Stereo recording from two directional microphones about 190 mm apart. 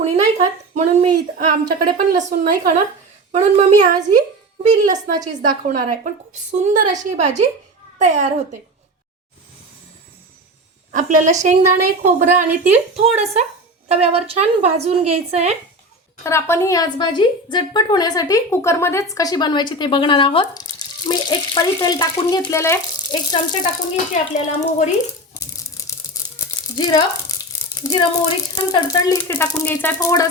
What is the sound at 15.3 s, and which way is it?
Speech, 35° right (ahead or behind).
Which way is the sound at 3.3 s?
35° right (ahead or behind).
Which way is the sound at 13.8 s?
30° right (ahead or behind).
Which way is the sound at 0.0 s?
35° right (ahead or behind).